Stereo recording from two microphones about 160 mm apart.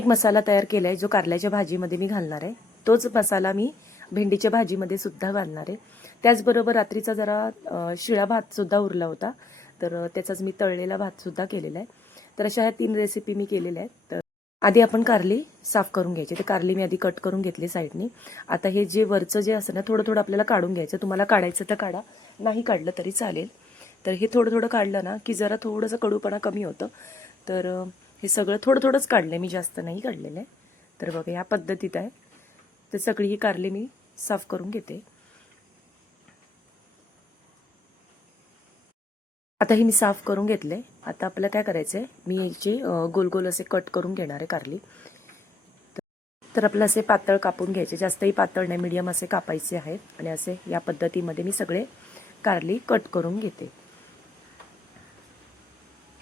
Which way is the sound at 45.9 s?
20° left (ahead or behind).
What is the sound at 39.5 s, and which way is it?
Speech, 15° left (ahead or behind).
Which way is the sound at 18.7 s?
20° left (ahead or behind).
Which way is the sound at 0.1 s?
20° left (ahead or behind).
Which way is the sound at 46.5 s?
15° left (ahead or behind).